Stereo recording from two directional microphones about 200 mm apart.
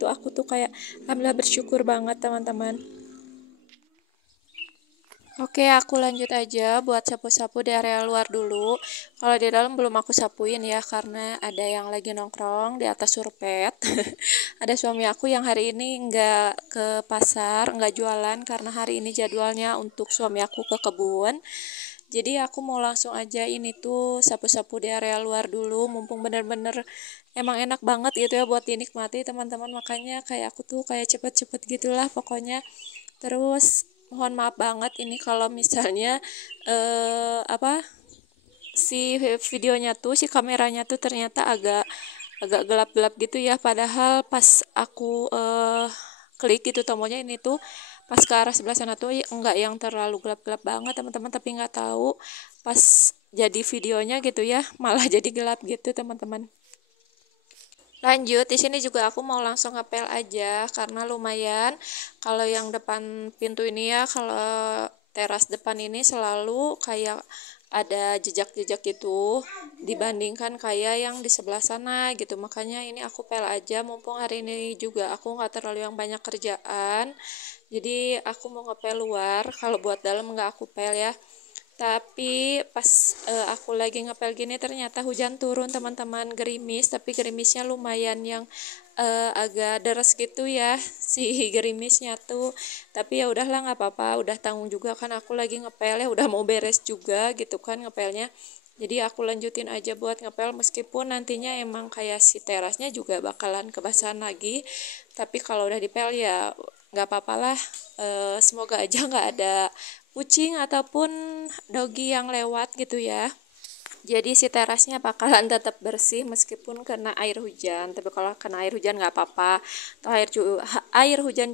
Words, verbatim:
itu aku tuh kayak alhamdulillah bersyukur banget teman-teman. Oke, aku lanjut aja buat sapu-sapu di area luar dulu. Kalau di dalam belum aku sapuin ya, karena ada yang lagi nongkrong di atas surpet. Ada suami aku yang hari ini nggak ke pasar, nggak jualan, karena hari ini jadwalnya untuk suami aku ke kebun. Jadi aku mau langsung aja ini tuh sapu-sapu di area luar dulu, mumpung bener-bener emang enak banget gitu ya buat dinikmati teman-teman. Makanya kayak aku tuh kayak cepet-cepet gitulah pokoknya. Terus mohon maaf banget ini kalau misalnya eh, apa si videonya tuh si kameranya tuh ternyata agak agak gelap-gelap gitu ya, padahal pas aku eh, klik gitu tombolnya ini tuh pas ke arah sebelah sana tuh enggak yang terlalu gelap-gelap banget teman-teman, tapi nggak tahu pas jadi videonya gitu ya malah jadi gelap gitu teman-teman. Lanjut, di sini juga aku mau langsung ngepel aja karena lumayan kalau yang depan pintu ini ya, kalau teras depan ini selalu kayak ada jejak-jejak gitu dibandingkan kayak yang di sebelah sana gitu. Makanya ini aku pel aja mumpung hari ini juga aku nggak terlalu yang banyak kerjaan. Jadi aku mau ngepel luar, kalau buat dalam nggak aku pel ya. Tapi pas uh, aku lagi ngepel gini ternyata hujan turun teman-teman, gerimis, tapi gerimisnya lumayan yang uh, agak deres gitu ya si gerimisnya tuh. Tapi ya udahlah nggak apa-apa, udah tanggung juga kan aku lagi ngepel ya, udah mau beres juga gitu kan ngepelnya. Jadi aku lanjutin aja buat ngepel meskipun nantinya emang kayak si terasnya juga bakalan kebasahan lagi. Tapi kalau udah dipel ya nggak apa-apa lah, uh, semoga aja nggak ada kucing ataupun dogi yang lewat gitu ya. Jadi si terasnya bakalan tetap bersih meskipun kena air hujan. Tapi kalau kena air hujan nggak apa-apa. Atau air, air hujan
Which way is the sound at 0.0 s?
50° left (ahead or behind).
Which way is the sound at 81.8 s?
40° left (ahead or behind).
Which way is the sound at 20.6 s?
50° left (ahead or behind).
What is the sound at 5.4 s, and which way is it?
Speech, 50° left (ahead or behind).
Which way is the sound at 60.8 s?
40° left (ahead or behind).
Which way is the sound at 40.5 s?
50° left (ahead or behind).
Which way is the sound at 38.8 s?
45° left (ahead or behind).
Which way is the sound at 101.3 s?
40° left (ahead or behind).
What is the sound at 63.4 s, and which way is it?
A woman's voice, 45° left (ahead or behind).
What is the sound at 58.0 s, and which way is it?
Speech, 50° left (ahead or behind).